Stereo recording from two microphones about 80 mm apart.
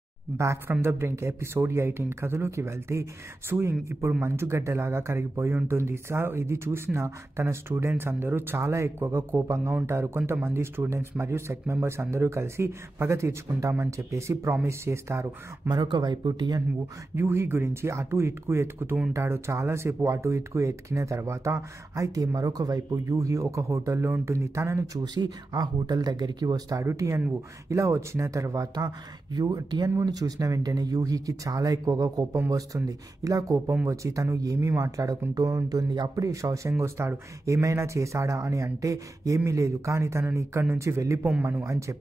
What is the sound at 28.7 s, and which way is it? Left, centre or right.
Speech, right.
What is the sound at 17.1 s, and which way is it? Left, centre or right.
Speech, right.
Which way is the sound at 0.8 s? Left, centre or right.
Right.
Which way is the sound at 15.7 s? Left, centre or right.
Right.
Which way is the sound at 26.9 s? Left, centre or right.
Right.